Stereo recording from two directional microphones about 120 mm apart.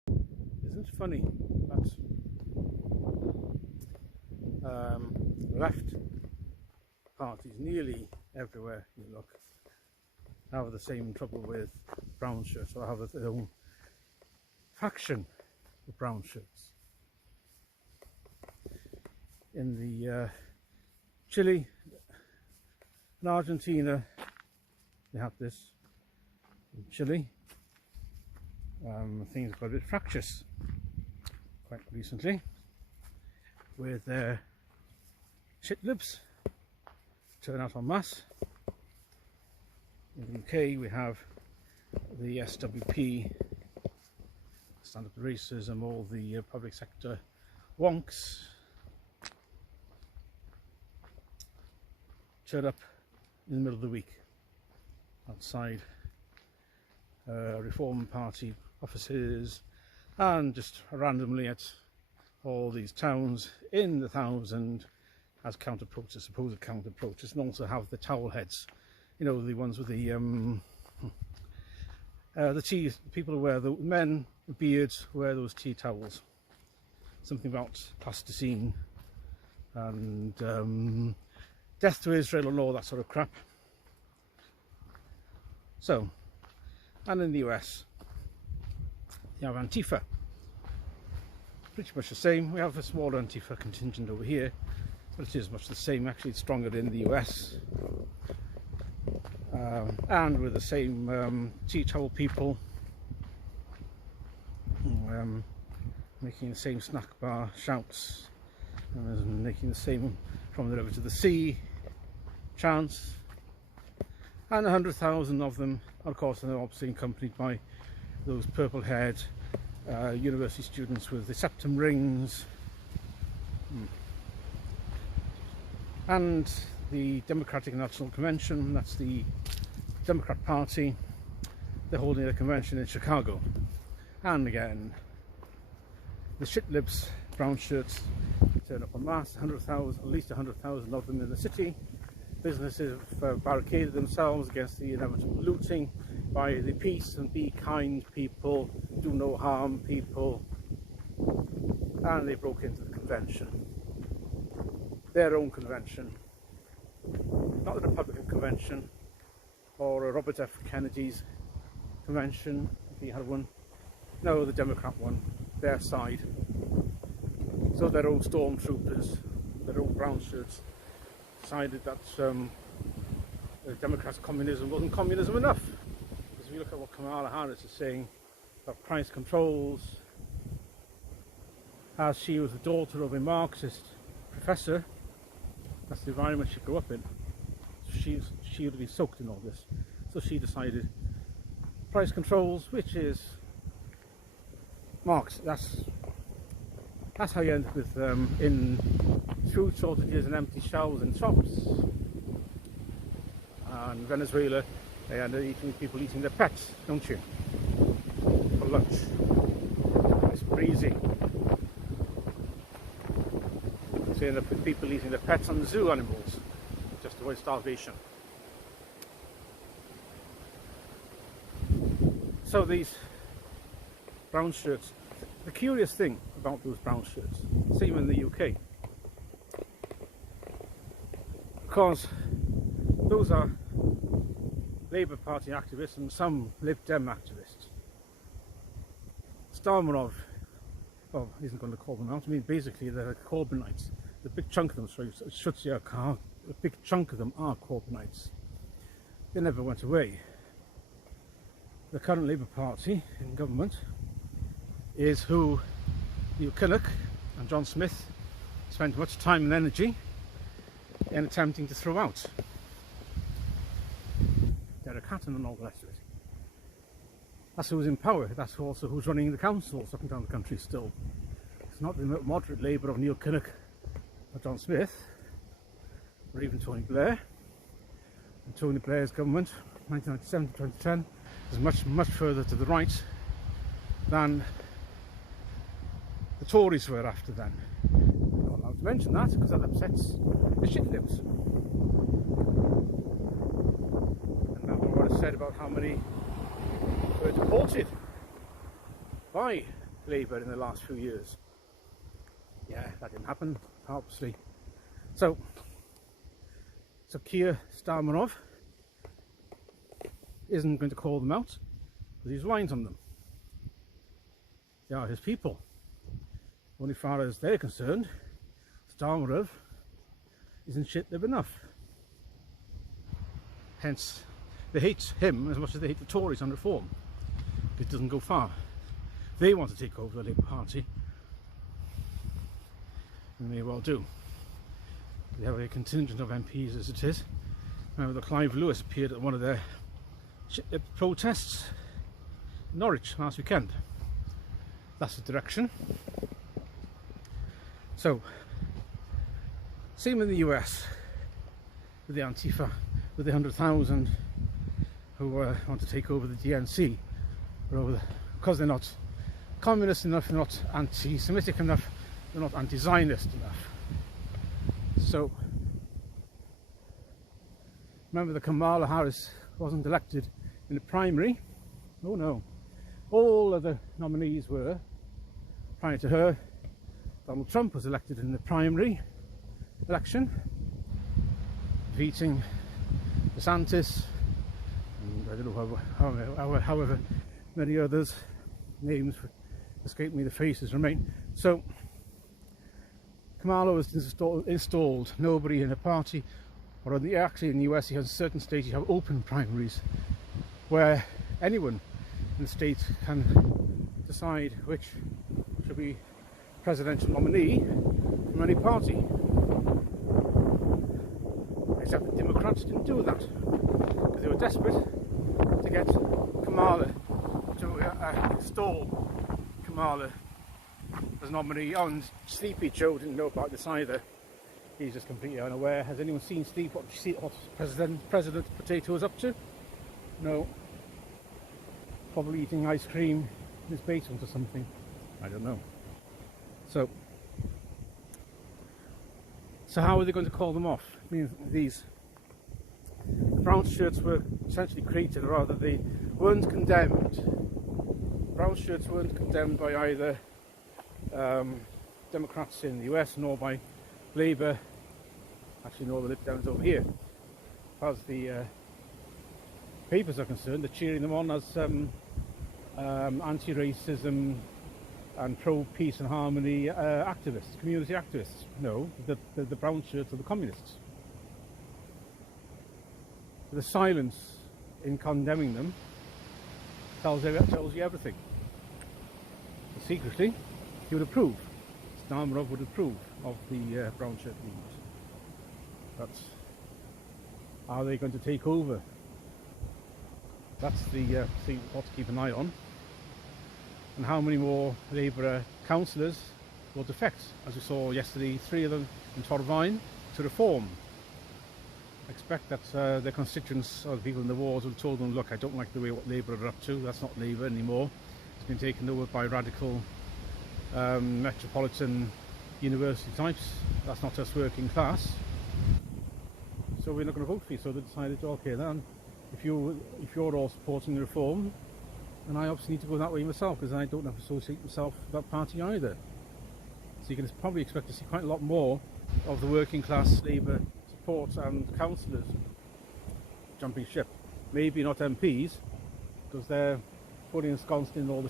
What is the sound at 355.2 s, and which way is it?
A man's voice, 25° left (ahead or behind).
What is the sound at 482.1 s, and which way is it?
Speech, centre (ahead or behind).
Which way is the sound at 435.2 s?
5° right (ahead or behind).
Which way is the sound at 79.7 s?
25° right (ahead or behind).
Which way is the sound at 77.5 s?
15° right (ahead or behind).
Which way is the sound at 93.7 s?
5° right (ahead or behind).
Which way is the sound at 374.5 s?
30° left (ahead or behind).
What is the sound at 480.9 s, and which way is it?
Speech, 20° left (ahead or behind).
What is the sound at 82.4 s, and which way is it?
A man's voice, 20° right (ahead or behind).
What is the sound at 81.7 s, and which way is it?
Speech, 10° right (ahead or behind).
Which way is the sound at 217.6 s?
Centre (ahead or behind).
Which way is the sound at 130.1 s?
15° left (ahead or behind).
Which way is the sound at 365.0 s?
10° left (ahead or behind).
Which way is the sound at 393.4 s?
25° left (ahead or behind).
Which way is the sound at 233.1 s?
15° right (ahead or behind).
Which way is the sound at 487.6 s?
5° left (ahead or behind).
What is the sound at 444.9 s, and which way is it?
Speech, 20° left (ahead or behind).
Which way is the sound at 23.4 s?
15° left (ahead or behind).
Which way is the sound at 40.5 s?
10° left (ahead or behind).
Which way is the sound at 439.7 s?
Centre (ahead or behind).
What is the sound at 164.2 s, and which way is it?
Speech, 20° left (ahead or behind).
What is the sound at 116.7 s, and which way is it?
Speech, 15° left (ahead or behind).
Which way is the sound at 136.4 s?
25° left (ahead or behind).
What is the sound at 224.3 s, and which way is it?
Speech, 10° left (ahead or behind).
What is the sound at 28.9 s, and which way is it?
Speech, 5° left (ahead or behind).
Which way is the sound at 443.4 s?
20° left (ahead or behind).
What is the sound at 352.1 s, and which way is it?
A man's voice, 20° left (ahead or behind).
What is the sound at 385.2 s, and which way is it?
Speech, 15° left (ahead or behind).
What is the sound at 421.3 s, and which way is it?
Speech, centre (ahead or behind).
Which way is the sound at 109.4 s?
15° left (ahead or behind).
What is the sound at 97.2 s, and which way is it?
Speech, 10° left (ahead or behind).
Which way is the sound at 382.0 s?
30° left (ahead or behind).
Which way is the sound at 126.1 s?
15° left (ahead or behind).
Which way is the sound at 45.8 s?
35° right (ahead or behind).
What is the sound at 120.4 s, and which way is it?
Speech, 15° left (ahead or behind).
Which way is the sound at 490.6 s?
10° left (ahead or behind).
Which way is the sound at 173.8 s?
20° right (ahead or behind).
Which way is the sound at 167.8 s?
Centre (ahead or behind).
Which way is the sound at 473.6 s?
10° left (ahead or behind).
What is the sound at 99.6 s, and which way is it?
Speech, centre (ahead or behind).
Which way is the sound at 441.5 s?
20° left (ahead or behind).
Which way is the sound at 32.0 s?
25° left (ahead or behind).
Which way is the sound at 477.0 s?
15° left (ahead or behind).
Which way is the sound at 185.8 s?
20° right (ahead or behind).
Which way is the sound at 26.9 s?
15° left (ahead or behind).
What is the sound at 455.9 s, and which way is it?
Speech, centre (ahead or behind).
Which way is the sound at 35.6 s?
10° left (ahead or behind).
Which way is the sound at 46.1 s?
15° right (ahead or behind).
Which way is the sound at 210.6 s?
10° left (ahead or behind).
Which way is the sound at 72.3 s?
20° right (ahead or behind).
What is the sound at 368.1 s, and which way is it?
A man's voice, 20° left (ahead or behind).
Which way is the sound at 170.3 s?
15° right (ahead or behind).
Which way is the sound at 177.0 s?
15° right (ahead or behind).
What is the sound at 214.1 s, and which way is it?
Speech, 10° left (ahead or behind).